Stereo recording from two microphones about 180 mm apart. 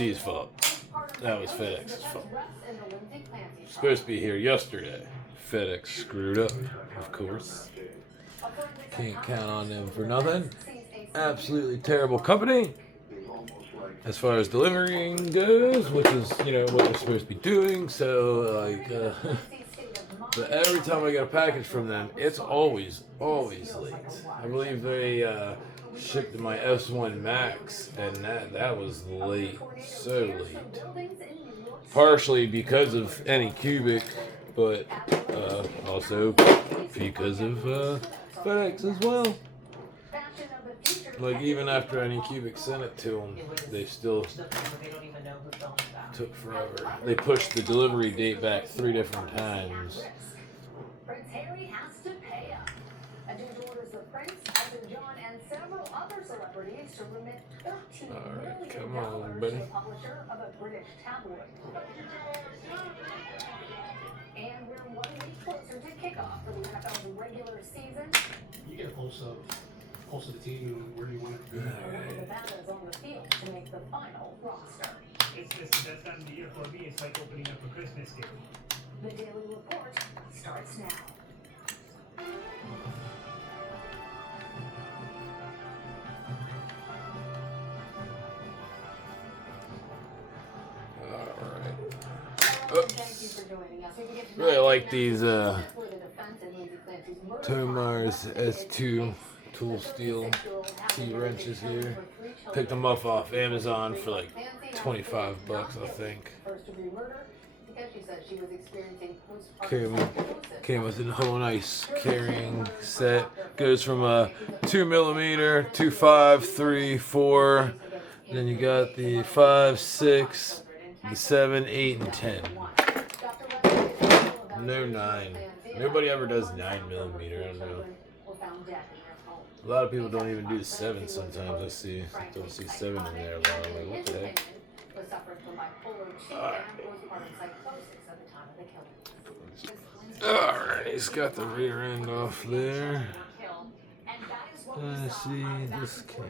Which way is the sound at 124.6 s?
15° right (ahead or behind).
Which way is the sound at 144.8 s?
5° left (ahead or behind).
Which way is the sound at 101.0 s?
20° right (ahead or behind).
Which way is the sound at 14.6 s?
20° left (ahead or behind).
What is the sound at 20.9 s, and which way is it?
Speech, 20° right (ahead or behind).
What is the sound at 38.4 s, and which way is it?
Speech, 20° right (ahead or behind).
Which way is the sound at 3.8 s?
10° right (ahead or behind).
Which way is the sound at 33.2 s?
5° left (ahead or behind).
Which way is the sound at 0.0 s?
5° right (ahead or behind).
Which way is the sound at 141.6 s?
10° right (ahead or behind).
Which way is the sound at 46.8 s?
15° right (ahead or behind).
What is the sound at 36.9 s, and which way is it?
Speech, 5° left (ahead or behind).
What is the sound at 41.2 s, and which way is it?
Speech, 10° right (ahead or behind).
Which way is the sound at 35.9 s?
15° left (ahead or behind).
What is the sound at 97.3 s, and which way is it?
Speech, 20° left (ahead or behind).